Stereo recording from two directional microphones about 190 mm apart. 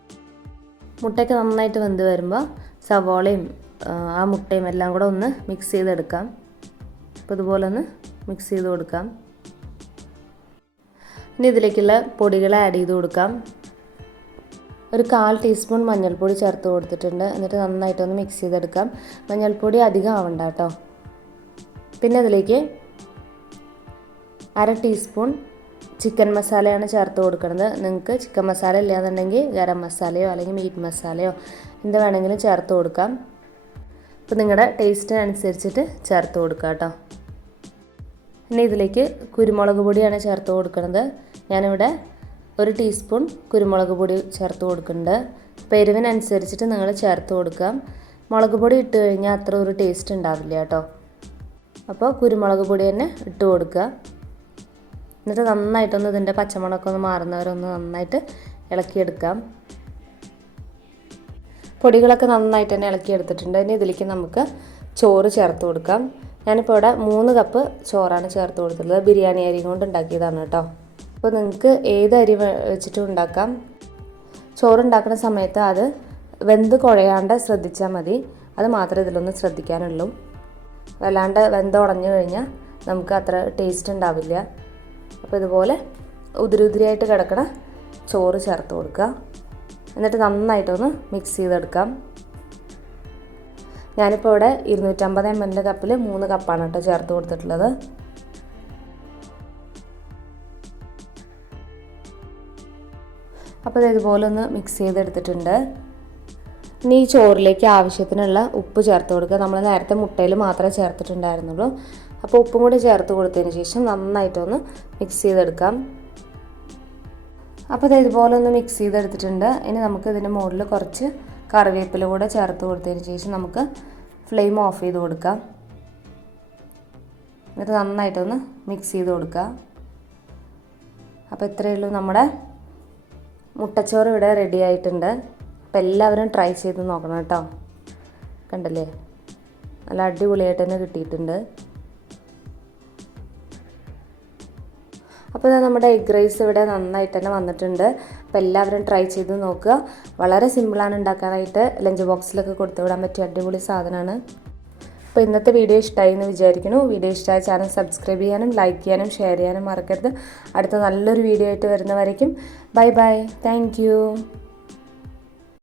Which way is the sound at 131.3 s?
15° right (ahead or behind).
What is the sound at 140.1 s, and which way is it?
A woman's voice, 10° right (ahead or behind).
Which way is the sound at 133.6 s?
10° right (ahead or behind).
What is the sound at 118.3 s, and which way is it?
A woman's voice, 15° right (ahead or behind).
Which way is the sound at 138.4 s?
10° right (ahead or behind).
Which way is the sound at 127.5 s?
15° right (ahead or behind).